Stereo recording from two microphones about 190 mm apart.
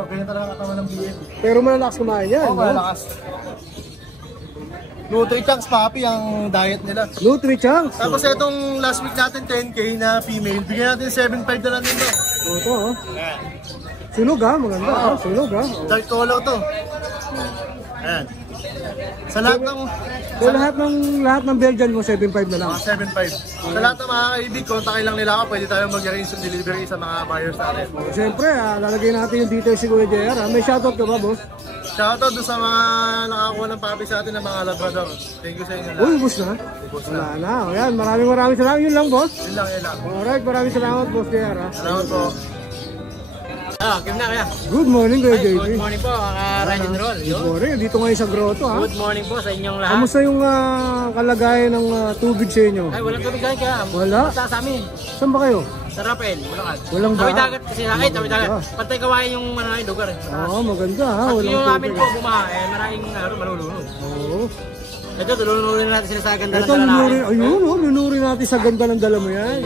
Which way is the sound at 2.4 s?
15° left (ahead or behind).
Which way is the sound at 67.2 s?
Centre (ahead or behind).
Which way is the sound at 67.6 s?
15° left (ahead or behind).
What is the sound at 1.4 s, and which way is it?
Speech, centre (ahead or behind).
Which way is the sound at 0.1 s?
15° left (ahead or behind).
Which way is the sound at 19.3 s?
10° left (ahead or behind).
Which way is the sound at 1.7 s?
20° left (ahead or behind).